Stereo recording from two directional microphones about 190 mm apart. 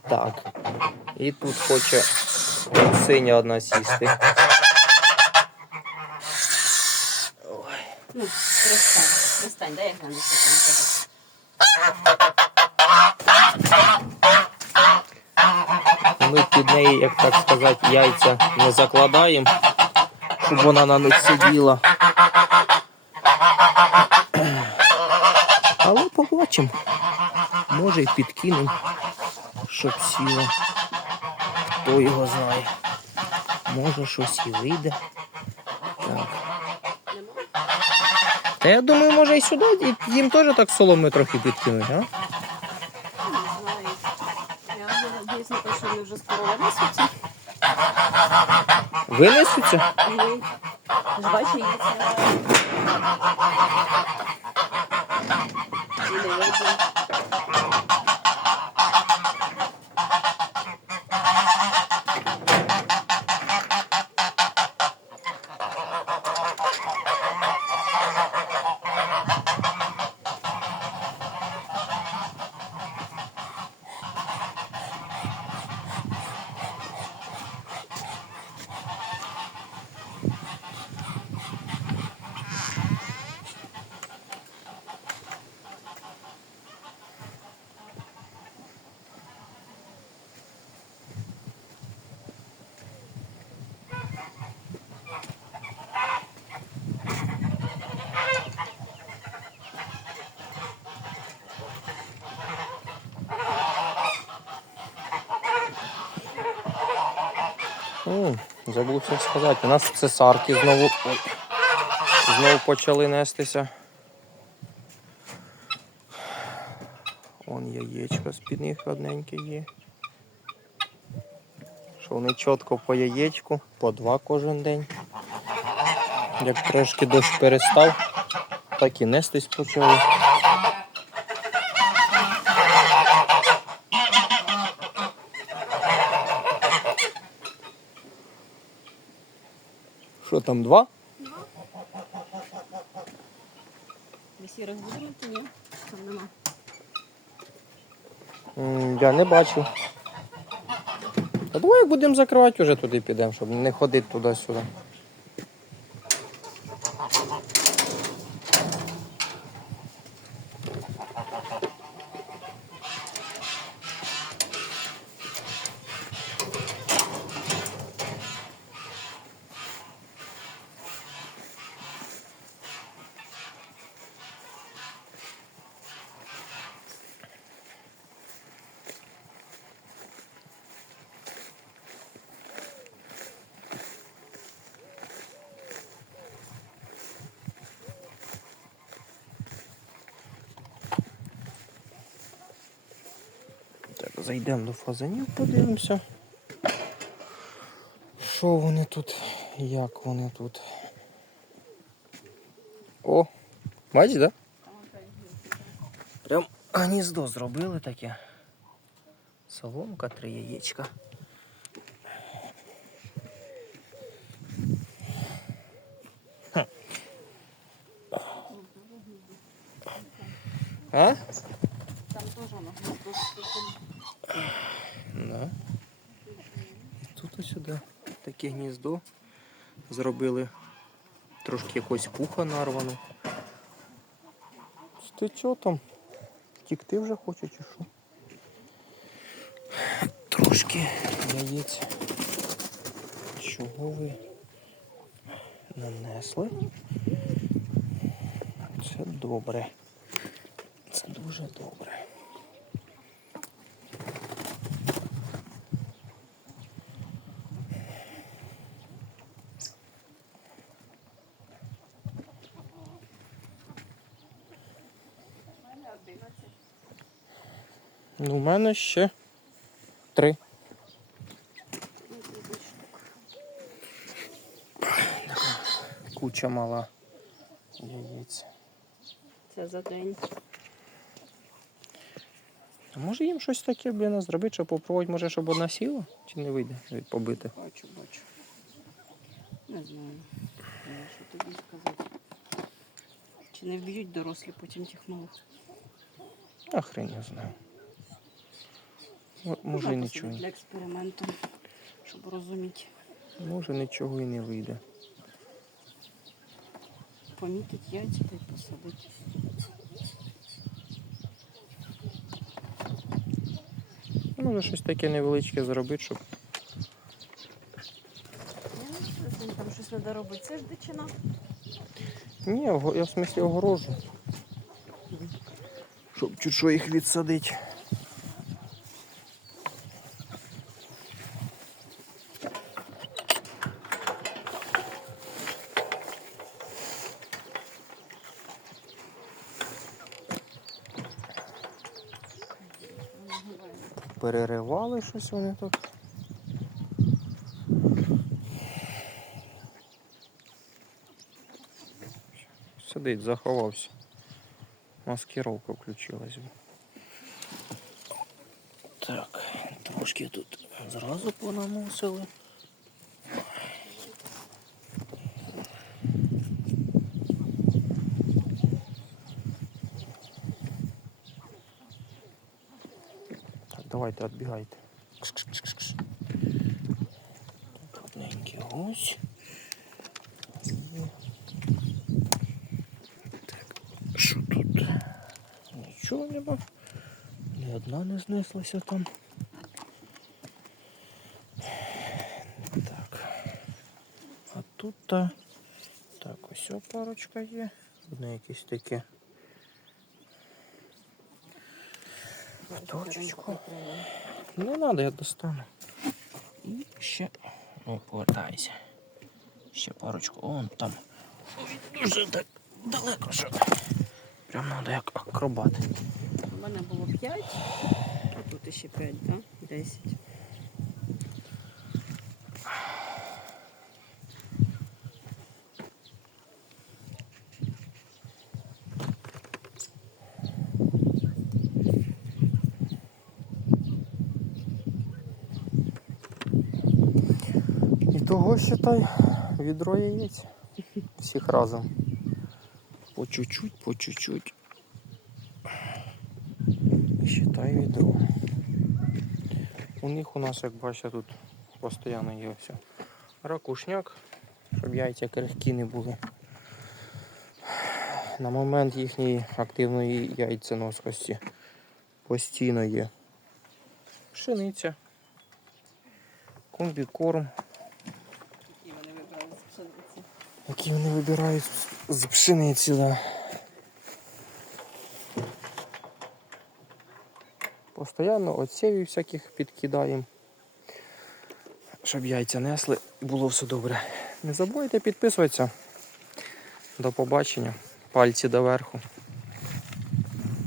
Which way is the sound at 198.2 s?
35° left (ahead or behind).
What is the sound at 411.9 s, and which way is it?
Speech, 40° right (ahead or behind).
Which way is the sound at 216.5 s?
25° left (ahead or behind).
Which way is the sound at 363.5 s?
40° left (ahead or behind).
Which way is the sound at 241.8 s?
40° left (ahead or behind).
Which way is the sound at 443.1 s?
30° left (ahead or behind).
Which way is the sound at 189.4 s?
60° right (ahead or behind).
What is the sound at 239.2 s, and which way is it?
Sneeze, 50° left (ahead or behind).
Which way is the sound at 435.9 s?
5° right (ahead or behind).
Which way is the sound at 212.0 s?
35° left (ahead or behind).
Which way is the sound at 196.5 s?
55° right (ahead or behind).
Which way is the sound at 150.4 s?
25° right (ahead or behind).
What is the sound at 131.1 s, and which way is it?
Chicken, 5° left (ahead or behind).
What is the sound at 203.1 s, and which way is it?
Speech, 30° left (ahead or behind).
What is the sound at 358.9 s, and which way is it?
Speech, 30° left (ahead or behind).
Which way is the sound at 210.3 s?
10° left (ahead or behind).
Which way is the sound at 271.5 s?
10° left (ahead or behind).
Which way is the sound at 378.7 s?
30° left (ahead or behind).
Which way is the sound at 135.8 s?
10° left (ahead or behind).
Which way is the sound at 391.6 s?
35° left (ahead or behind).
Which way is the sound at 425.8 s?
60° right (ahead or behind).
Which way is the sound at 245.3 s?
35° left (ahead or behind).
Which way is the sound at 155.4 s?
60° right (ahead or behind).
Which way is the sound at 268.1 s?
30° left (ahead or behind).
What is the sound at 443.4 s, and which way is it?
Speech, 50° left (ahead or behind).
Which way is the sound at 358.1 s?
60° left (ahead or behind).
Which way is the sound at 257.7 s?
40° left (ahead or behind).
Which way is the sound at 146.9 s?
15° right (ahead or behind).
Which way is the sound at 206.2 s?
30° left (ahead or behind).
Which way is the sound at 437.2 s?
15° left (ahead or behind).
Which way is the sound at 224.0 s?
35° left (ahead or behind).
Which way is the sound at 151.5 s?
30° left (ahead or behind).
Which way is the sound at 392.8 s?
45° left (ahead or behind).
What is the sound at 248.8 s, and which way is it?
Speech, 30° left (ahead or behind).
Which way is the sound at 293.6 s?
40° left (ahead or behind).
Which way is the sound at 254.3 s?
35° left (ahead or behind).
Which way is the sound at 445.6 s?
40° left (ahead or behind).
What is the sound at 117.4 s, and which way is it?
Speech, 15° left (ahead or behind).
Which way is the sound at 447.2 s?
15° left (ahead or behind).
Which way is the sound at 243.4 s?
40° left (ahead or behind).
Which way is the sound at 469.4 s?
40° right (ahead or behind).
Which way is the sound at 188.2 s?
65° right (ahead or behind).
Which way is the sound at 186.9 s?
65° right (ahead or behind).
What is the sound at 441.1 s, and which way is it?
Speech, 15° left (ahead or behind).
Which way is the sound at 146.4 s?
25° right (ahead or behind).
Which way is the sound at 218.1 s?
25° left (ahead or behind).